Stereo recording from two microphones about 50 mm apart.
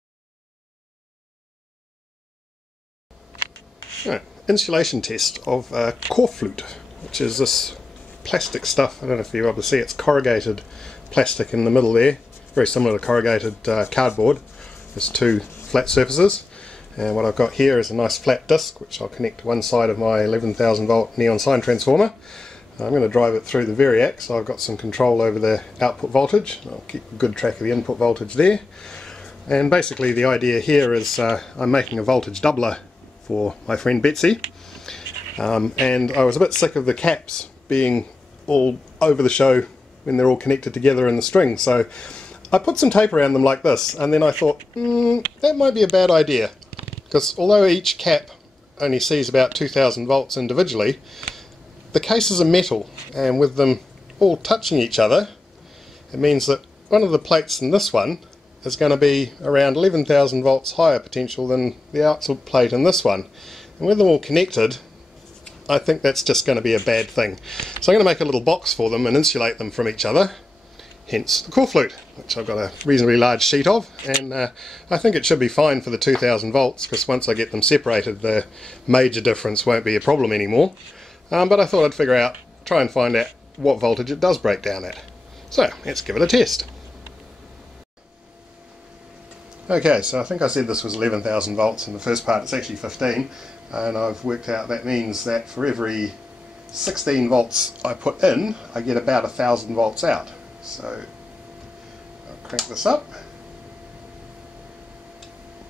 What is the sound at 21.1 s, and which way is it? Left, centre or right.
Speech, centre.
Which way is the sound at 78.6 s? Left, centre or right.
Centre.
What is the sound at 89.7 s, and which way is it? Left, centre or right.
Speech, right.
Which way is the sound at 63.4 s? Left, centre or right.
Centre.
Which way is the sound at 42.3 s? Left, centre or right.
Centre.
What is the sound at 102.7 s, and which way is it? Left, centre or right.
Speech, centre.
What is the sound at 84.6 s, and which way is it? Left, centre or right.
Speech, centre.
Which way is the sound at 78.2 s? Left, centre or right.
Left.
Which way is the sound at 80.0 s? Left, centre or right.
Centre.